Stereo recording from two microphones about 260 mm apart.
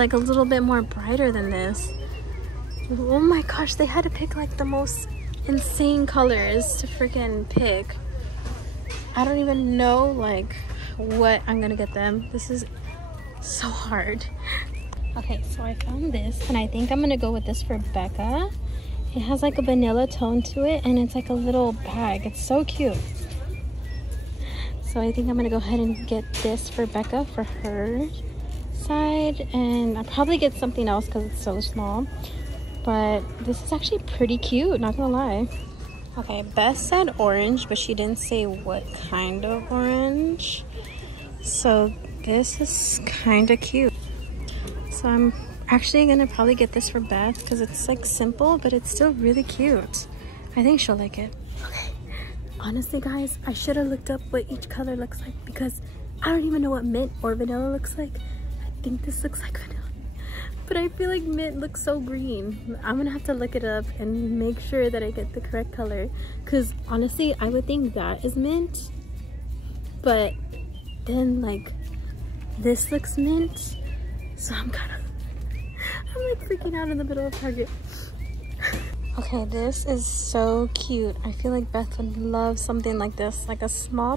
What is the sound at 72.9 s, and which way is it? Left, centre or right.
A woman's voice, centre.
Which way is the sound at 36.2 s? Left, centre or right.
Right.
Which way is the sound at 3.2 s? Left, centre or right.
Centre.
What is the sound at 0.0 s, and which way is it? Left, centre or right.
Speech, centre.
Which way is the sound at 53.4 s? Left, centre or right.
Centre.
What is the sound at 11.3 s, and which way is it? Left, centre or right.
Speech, right.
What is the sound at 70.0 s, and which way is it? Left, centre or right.
Speech, centre.